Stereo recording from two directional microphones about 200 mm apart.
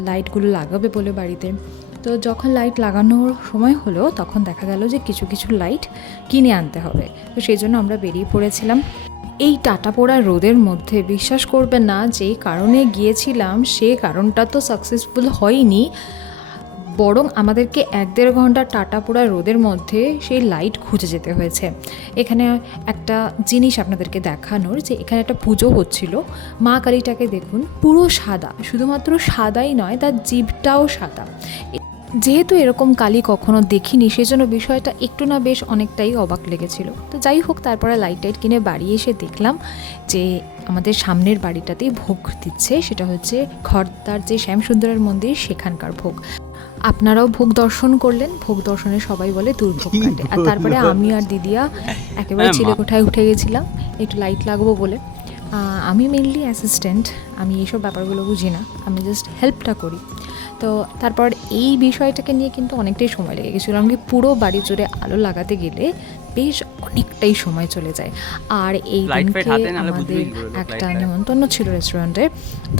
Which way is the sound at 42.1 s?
60° left (ahead or behind).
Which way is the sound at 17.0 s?
45° left (ahead or behind).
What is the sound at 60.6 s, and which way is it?
Speech, 50° left (ahead or behind).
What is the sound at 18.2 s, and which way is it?
A woman's voice, 45° left (ahead or behind).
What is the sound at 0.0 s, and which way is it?
A woman's voice, 40° left (ahead or behind).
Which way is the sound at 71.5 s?
55° left (ahead or behind).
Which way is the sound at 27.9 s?
50° left (ahead or behind).